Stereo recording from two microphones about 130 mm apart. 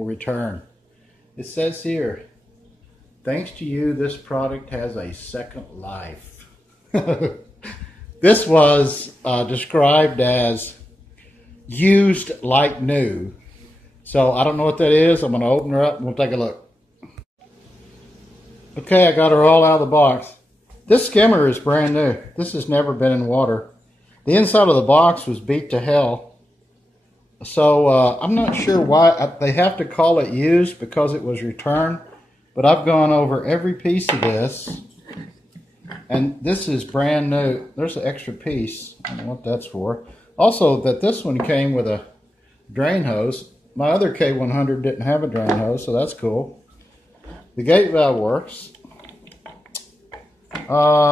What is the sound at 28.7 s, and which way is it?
Speech, 30° left (ahead or behind).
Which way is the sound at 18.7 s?
15° left (ahead or behind).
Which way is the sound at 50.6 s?
20° left (ahead or behind).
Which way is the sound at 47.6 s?
10° left (ahead or behind).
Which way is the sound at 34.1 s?
15° left (ahead or behind).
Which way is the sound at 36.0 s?
10° left (ahead or behind).